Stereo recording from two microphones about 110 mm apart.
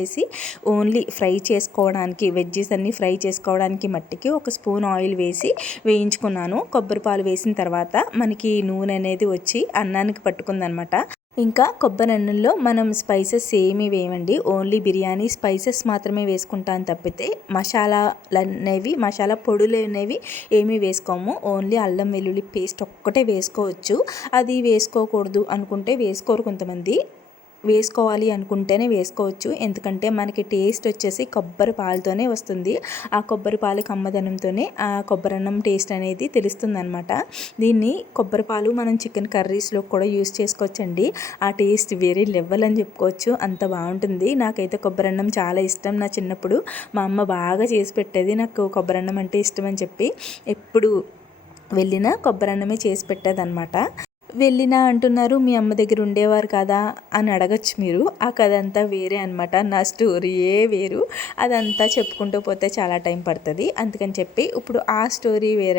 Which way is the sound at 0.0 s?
15° left (ahead or behind).